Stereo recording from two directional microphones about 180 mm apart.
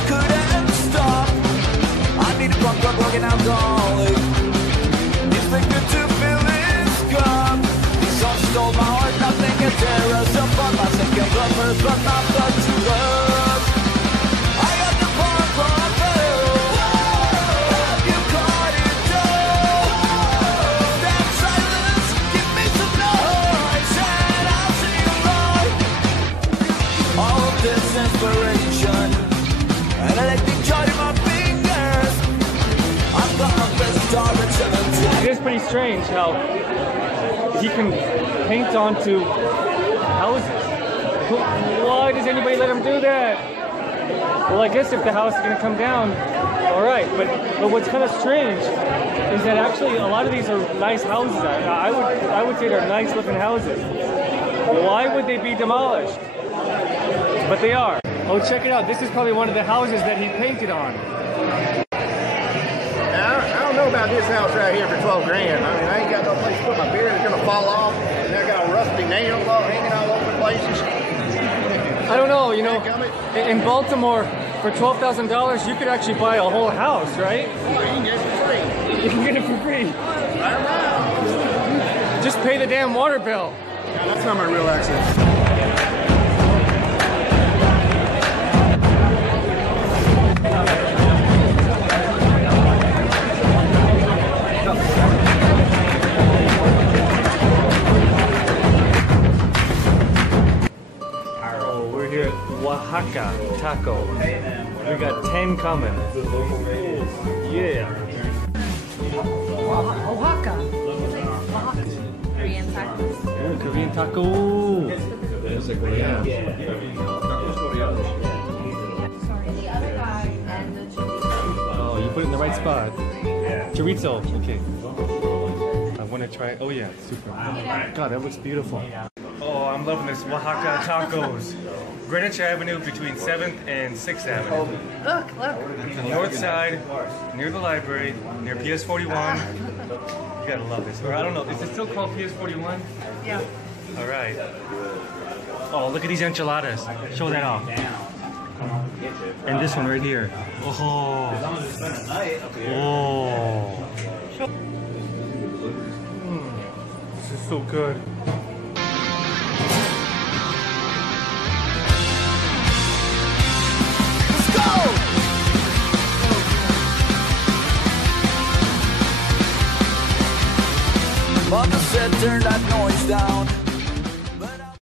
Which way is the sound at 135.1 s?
10° right (ahead or behind).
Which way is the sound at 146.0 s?
Centre (ahead or behind).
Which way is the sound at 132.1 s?
10° left (ahead or behind).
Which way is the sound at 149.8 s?
25° left (ahead or behind).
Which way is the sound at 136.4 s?
10° left (ahead or behind).